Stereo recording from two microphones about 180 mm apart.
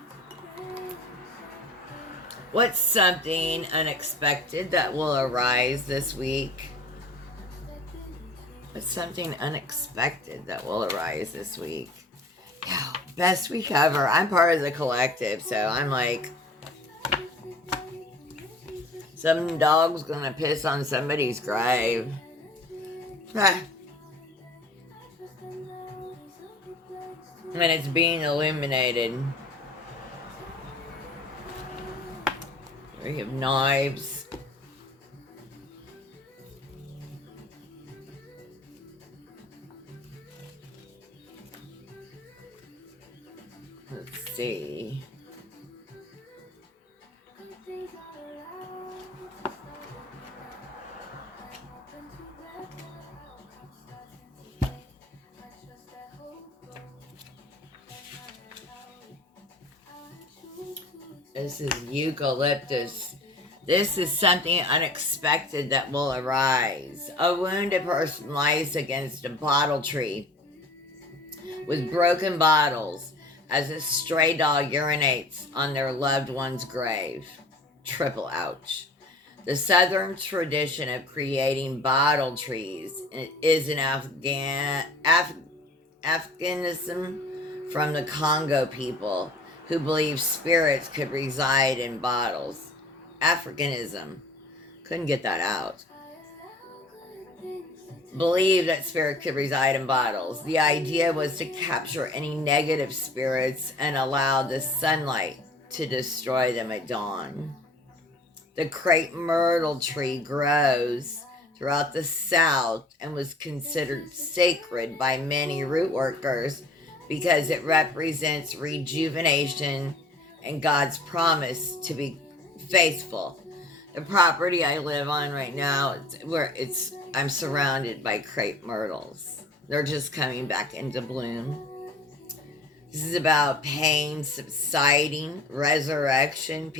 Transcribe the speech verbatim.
What's something unexpected that will arise this week? What's something unexpected that will arise this week? Yeah, best week ever. I'm part of the collective, so I'm like, some dog's gonna piss on somebody's grave. Ah. And it's being illuminated. We have knives. Let's see. This is eucalyptus. This is something unexpected that will arise. A wounded person lies against a bottle tree with broken bottles as a stray dog urinates on their loved one's grave. Triple ouch. The Southern tradition of creating bottle trees is in Afghan, Af, Afghanistan from the Congo people who believe spirits could reside in bottles. Africanism. Couldn't get that out. Believe that spirits could reside in bottles. The idea was to capture any negative spirits and allow the sunlight to destroy them at dawn. The crepe myrtle tree grows throughout the South and was considered sacred by many root workers because it represents rejuvenation and God's promise to be faithful. The property I live on right now, it's where it's I'm surrounded by crepe myrtles. They're just coming back into bloom. This is about pain subsiding, resurrection,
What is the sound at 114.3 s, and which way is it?
Speech, 25° right (ahead or behind).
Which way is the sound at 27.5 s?
25° right (ahead or behind).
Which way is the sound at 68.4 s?
25° right (ahead or behind).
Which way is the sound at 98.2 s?
25° right (ahead or behind).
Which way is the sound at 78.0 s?
25° right (ahead or behind).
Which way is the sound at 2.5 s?
30° right (ahead or behind).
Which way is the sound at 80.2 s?
25° right (ahead or behind).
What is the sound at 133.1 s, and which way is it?
Speech, 20° right (ahead or behind).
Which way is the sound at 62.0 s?
30° right (ahead or behind).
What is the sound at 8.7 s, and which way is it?
Speech, 25° right (ahead or behind).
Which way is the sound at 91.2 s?
20° right (ahead or behind).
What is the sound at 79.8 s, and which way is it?
Speech, 10° right (ahead or behind).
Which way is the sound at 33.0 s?
25° right (ahead or behind).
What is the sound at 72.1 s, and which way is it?
Speech, 25° right (ahead or behind).